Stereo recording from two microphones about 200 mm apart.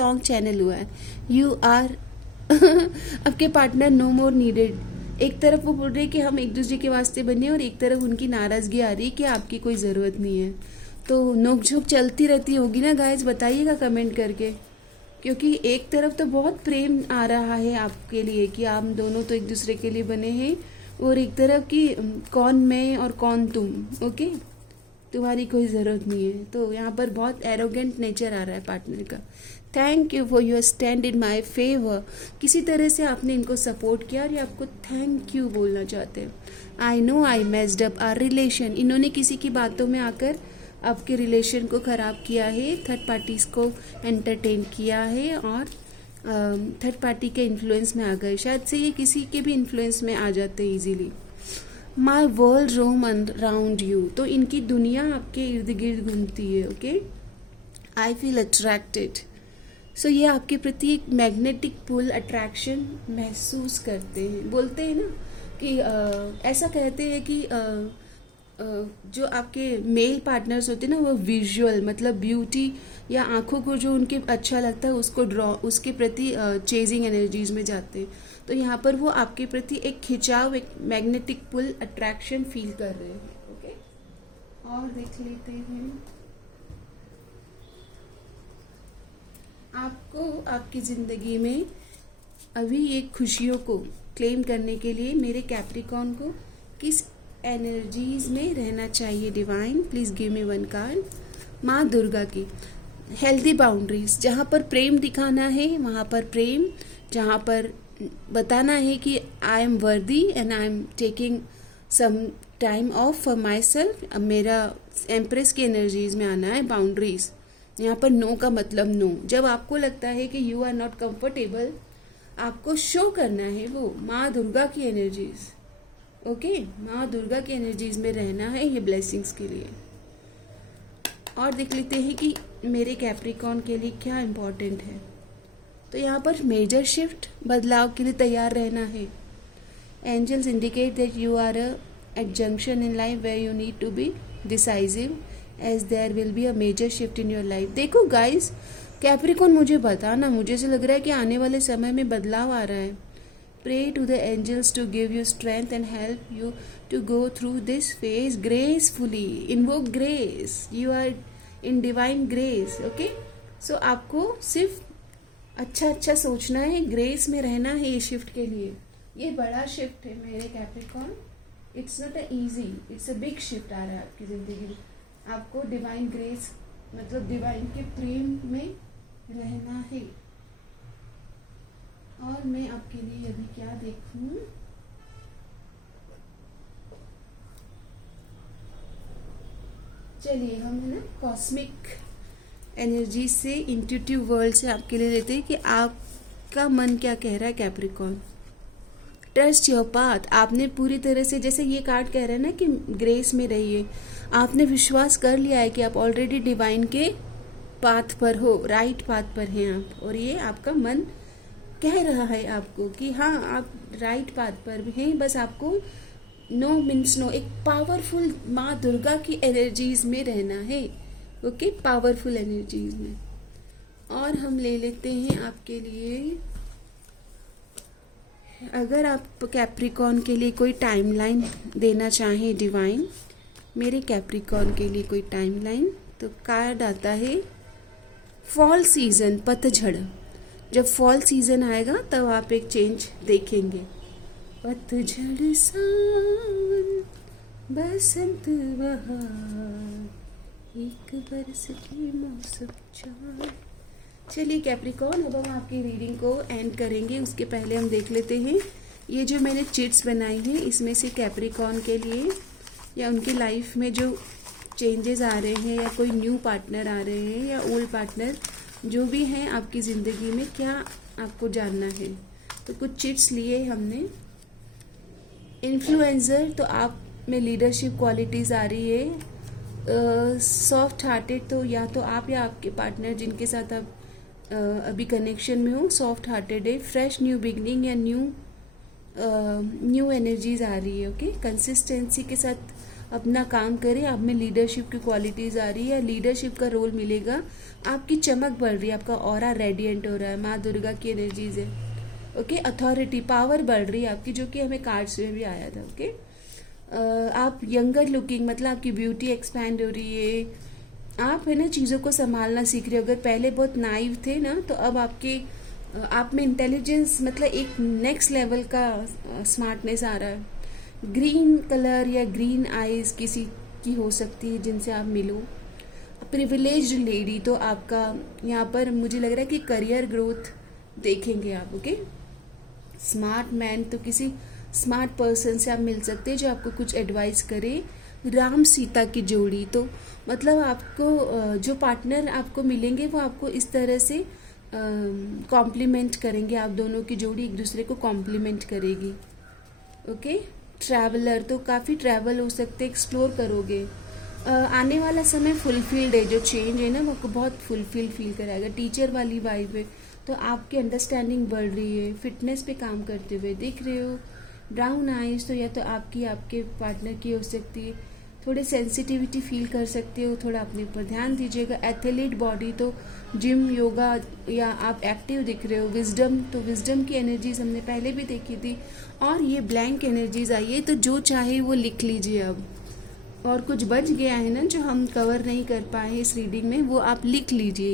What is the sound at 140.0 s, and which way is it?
A woman's voice, 50° left (ahead or behind).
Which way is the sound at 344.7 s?
55° left (ahead or behind).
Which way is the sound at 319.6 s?
50° left (ahead or behind).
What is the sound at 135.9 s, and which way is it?
A woman's voice, 60° left (ahead or behind).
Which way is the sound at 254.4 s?
65° left (ahead or behind).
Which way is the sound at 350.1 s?
55° left (ahead or behind).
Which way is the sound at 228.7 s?
60° left (ahead or behind).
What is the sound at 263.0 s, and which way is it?
A woman's voice, 60° left (ahead or behind).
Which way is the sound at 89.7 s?
65° left (ahead or behind).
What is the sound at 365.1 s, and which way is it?
A woman's voice, 50° left (ahead or behind).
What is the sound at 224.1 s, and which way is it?
A woman's voice, 55° left (ahead or behind).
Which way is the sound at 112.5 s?
50° left (ahead or behind).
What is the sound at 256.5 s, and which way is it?
A woman's voice, 65° left (ahead or behind).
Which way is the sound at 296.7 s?
55° left (ahead or behind).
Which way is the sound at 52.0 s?
55° left (ahead or behind).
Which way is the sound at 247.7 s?
55° left (ahead or behind).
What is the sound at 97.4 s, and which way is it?
A woman's voice, 60° left (ahead or behind).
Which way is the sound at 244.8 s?
60° left (ahead or behind).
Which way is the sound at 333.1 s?
50° left (ahead or behind).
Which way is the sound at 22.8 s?
55° left (ahead or behind).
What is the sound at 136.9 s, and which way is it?
A woman's voice, 50° left (ahead or behind).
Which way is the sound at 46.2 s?
60° left (ahead or behind).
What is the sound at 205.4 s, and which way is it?
A woman's voice, 55° left (ahead or behind).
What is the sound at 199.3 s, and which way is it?
A woman's voice, 60° left (ahead or behind).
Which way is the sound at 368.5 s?
50° left (ahead or behind).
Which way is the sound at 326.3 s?
55° left (ahead or behind).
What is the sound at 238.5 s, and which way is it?
Speech, 55° left (ahead or behind).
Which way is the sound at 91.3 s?
60° left (ahead or behind).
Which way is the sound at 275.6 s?
60° left (ahead or behind).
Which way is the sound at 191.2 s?
60° left (ahead or behind).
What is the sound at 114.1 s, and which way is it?
A woman's voice, 55° left (ahead or behind).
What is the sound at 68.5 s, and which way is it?
A woman's voice, 60° left (ahead or behind).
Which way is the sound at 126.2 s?
55° left (ahead or behind).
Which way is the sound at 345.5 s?
55° left (ahead or behind).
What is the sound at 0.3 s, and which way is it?
A woman's voice, 55° left (ahead or behind).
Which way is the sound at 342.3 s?
55° left (ahead or behind).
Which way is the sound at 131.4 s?
60° left (ahead or behind).